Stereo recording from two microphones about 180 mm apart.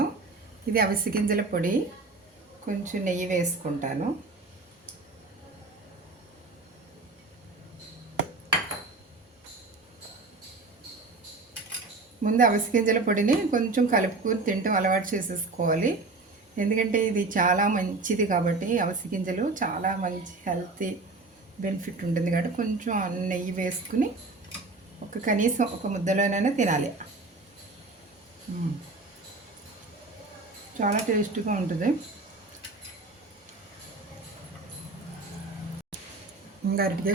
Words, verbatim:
ఇది అవిసె గింజల పొడి, కొంచెం నెయ్యి వేసుకుంటాను. ముందు అవిసె గింజల పొడిని కొంచెం కలుపుకొని తింటాం అలవాటు చేసేసుకోవాలి. ఎందుకంటే ఇది చాలా మంచిది కాబట్టి, అవిసె గింజలు చాలా మంచి హెల్తీ బెనిఫిట్ ఉంటుంది కాబట్టి కొంచెం నెయ్యి వేసుకుని ఒక కనీసం ఒక ముద్దలోనైనా తినాలి. చాలా టేస్ట్గా ఉంటుంది. ఇంకా అరటికాయ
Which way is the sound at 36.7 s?
60° right (ahead or behind).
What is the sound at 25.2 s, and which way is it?
Speech, 45° right (ahead or behind).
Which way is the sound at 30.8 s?
45° right (ahead or behind).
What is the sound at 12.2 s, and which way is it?
A woman's voice, 50° right (ahead or behind).